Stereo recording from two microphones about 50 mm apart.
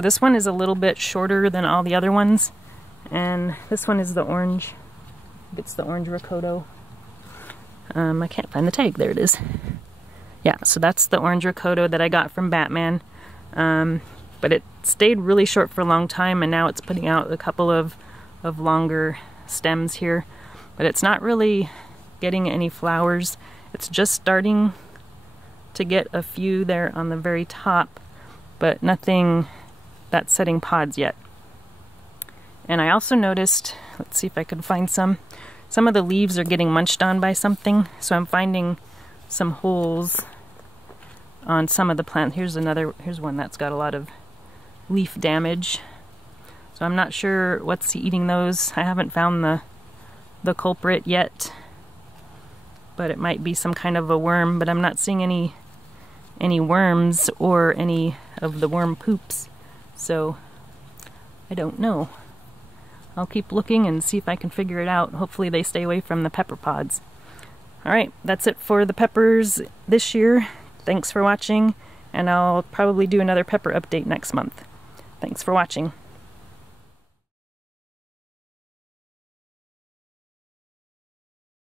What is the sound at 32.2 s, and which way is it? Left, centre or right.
Speech, left.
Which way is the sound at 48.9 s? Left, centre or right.
Left.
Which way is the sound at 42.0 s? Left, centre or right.
Centre.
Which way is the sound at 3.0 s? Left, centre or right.
Left.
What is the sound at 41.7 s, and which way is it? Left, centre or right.
Speech, left.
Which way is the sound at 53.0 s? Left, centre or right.
Centre.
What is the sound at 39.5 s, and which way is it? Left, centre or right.
Speech, left.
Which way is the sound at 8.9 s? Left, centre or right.
Right.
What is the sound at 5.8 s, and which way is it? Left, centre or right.
Speech, left.